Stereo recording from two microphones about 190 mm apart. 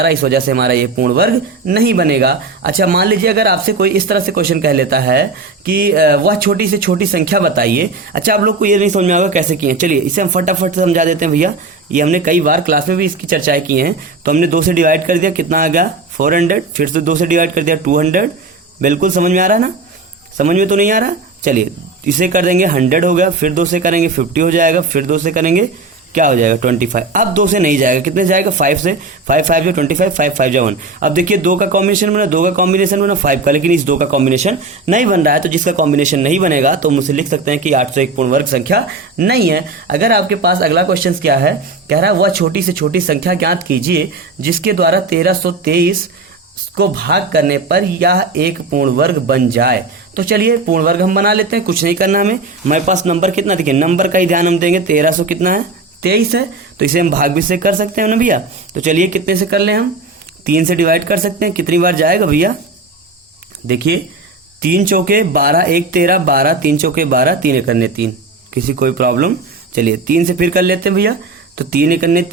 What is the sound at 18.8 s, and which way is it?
Speech, 45° right (ahead or behind).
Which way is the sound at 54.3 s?
40° right (ahead or behind).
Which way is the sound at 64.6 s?
50° right (ahead or behind).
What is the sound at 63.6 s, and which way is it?
Speech, 60° right (ahead or behind).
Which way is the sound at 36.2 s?
40° right (ahead or behind).